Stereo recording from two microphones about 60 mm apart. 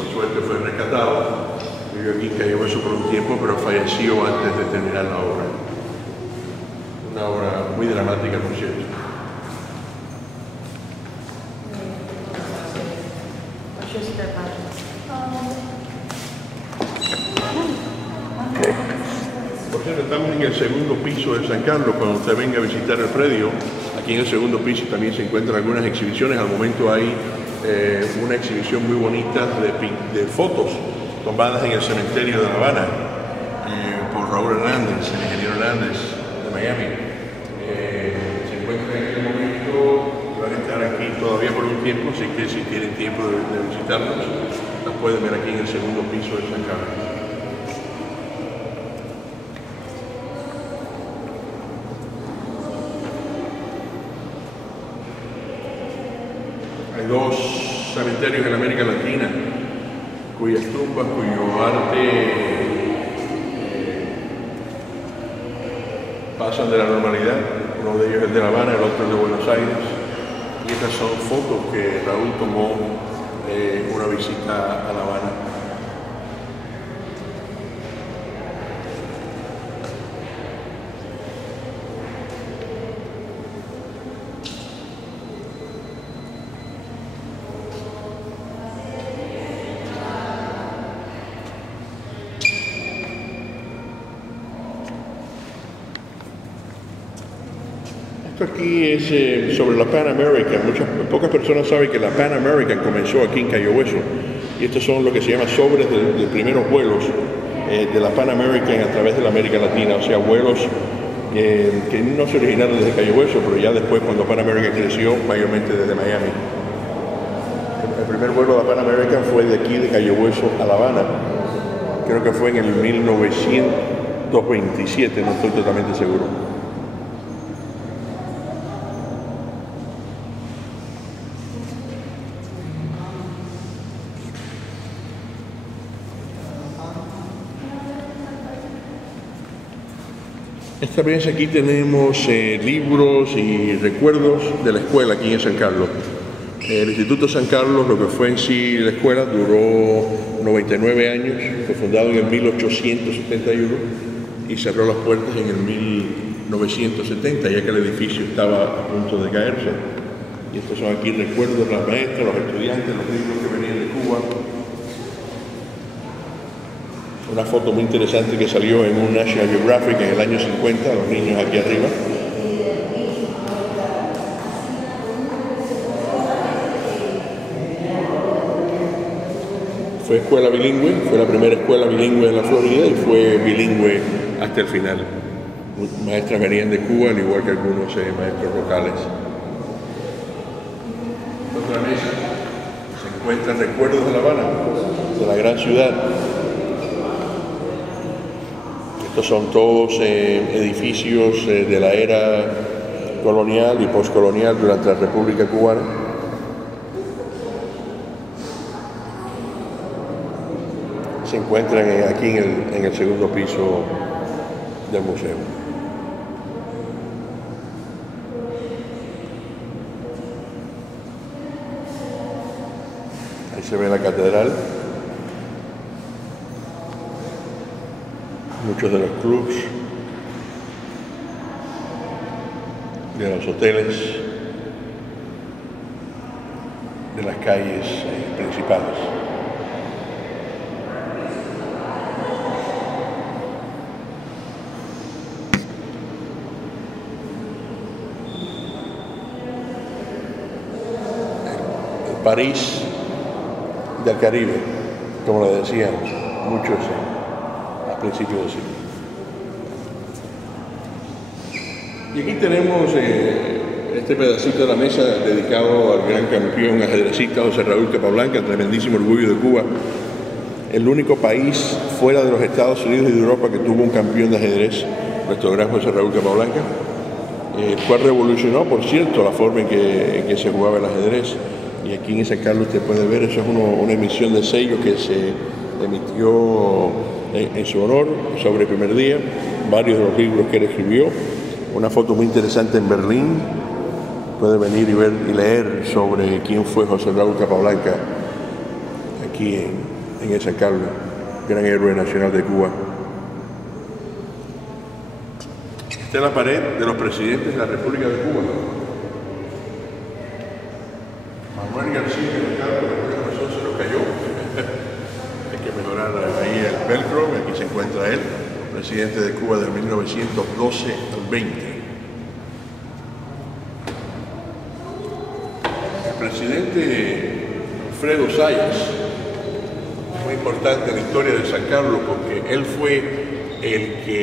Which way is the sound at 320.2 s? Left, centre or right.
Centre.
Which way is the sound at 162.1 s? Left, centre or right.
Centre.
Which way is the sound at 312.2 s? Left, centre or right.
Centre.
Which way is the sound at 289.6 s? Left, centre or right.
Centre.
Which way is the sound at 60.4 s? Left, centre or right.
Centre.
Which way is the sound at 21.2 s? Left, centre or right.
Centre.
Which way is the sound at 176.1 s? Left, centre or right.
Centre.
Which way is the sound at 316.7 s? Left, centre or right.
Centre.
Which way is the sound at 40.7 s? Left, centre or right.
Centre.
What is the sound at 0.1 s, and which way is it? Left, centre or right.
A man's voice, centre.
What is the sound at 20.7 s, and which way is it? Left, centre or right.
A man's voice, centre.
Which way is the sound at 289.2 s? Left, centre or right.
Centre.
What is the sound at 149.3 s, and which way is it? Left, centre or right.
Speech, centre.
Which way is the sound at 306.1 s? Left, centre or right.
Centre.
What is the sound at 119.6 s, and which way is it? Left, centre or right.
A man's voice, centre.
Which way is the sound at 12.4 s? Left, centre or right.
Centre.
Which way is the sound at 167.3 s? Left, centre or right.
Centre.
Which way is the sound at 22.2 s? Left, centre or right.
Centre.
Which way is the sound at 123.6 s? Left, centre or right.
Centre.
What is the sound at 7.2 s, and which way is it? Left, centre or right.
A man's voice, centre.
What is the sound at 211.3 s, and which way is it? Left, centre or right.
A man's voice, centre.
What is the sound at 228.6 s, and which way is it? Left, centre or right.
A man's voice, centre.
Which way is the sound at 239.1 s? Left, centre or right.
Centre.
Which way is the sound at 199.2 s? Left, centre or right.
Centre.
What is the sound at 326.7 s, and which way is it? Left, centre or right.
A man's voice, centre.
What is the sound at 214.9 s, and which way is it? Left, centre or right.
A man's voice, centre.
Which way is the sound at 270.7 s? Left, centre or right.
Centre.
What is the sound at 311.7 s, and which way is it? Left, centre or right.
A man's voice, centre.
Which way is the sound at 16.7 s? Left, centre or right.
Centre.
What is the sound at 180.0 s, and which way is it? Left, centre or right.
A man's voice, centre.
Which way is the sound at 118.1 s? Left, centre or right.
Centre.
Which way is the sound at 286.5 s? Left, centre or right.
Centre.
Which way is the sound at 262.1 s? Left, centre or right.
Centre.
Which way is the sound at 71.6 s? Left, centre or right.
Centre.